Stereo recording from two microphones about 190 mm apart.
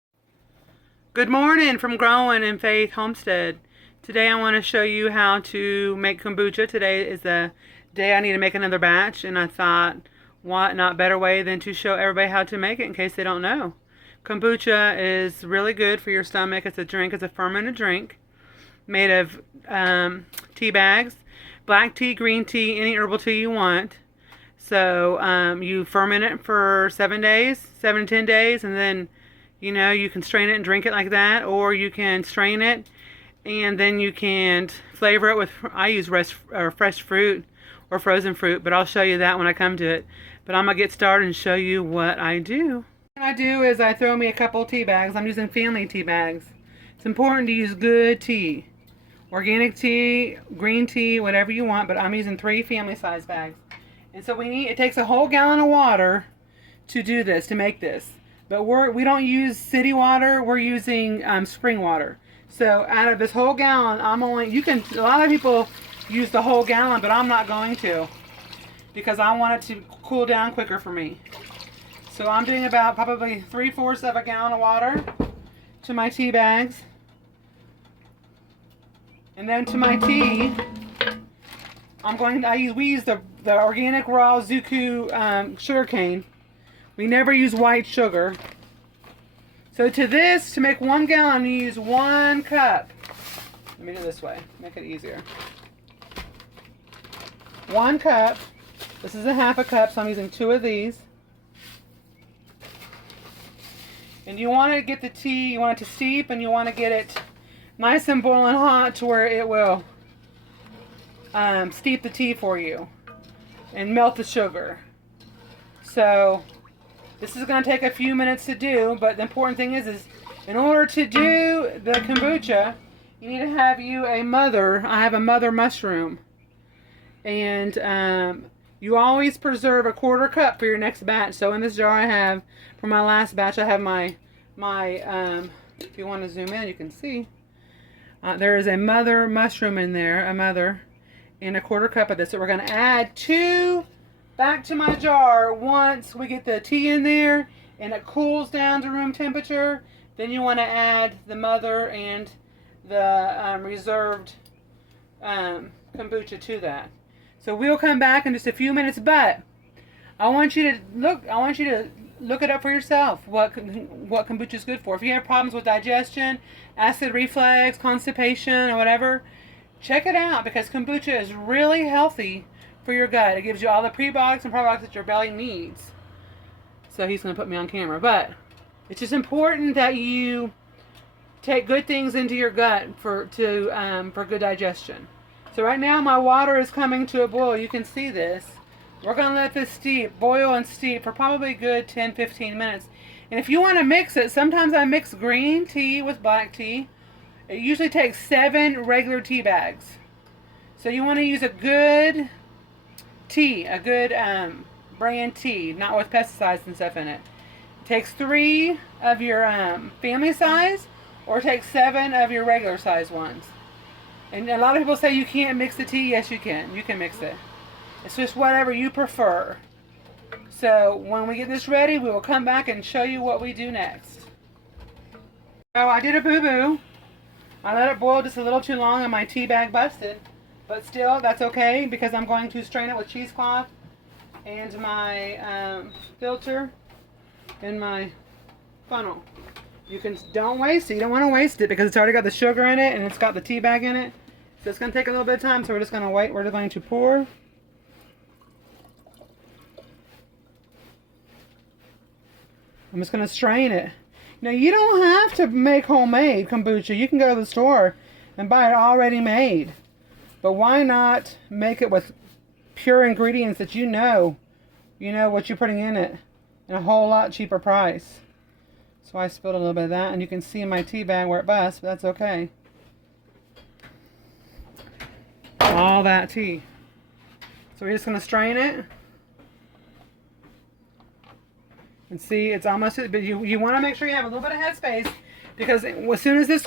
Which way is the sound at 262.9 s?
50° right (ahead or behind).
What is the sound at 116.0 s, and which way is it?
Speech, 45° right (ahead or behind).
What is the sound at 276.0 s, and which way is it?
Speech, 65° right (ahead or behind).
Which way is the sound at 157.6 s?
50° right (ahead or behind).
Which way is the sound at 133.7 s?
65° right (ahead or behind).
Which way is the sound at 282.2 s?
60° right (ahead or behind).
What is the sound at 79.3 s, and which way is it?
Speech, 40° right (ahead or behind).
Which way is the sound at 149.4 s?
55° right (ahead or behind).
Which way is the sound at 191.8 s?
45° right (ahead or behind).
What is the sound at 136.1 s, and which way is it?
Speech, 10° right (ahead or behind).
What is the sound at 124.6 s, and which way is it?
Speech, 45° right (ahead or behind).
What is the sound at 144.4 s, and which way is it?
Speech, 35° right (ahead or behind).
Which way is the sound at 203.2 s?
50° right (ahead or behind).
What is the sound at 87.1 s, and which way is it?
Speech, 50° right (ahead or behind).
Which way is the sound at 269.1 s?
40° right (ahead or behind).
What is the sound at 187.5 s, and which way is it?
Speech, 55° right (ahead or behind).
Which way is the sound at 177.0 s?
50° right (ahead or behind).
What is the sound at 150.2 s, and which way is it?
Speech, 35° right (ahead or behind).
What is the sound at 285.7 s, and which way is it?
Speech, 60° right (ahead or behind).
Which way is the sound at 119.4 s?
40° right (ahead or behind).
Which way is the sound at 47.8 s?
55° right (ahead or behind).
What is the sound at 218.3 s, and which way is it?
Speech, 45° right (ahead or behind).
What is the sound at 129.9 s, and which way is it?
Speech, 70° right (ahead or behind).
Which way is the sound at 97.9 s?
40° right (ahead or behind).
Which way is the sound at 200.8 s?
45° right (ahead or behind).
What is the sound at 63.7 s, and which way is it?
Speech, 40° right (ahead or behind).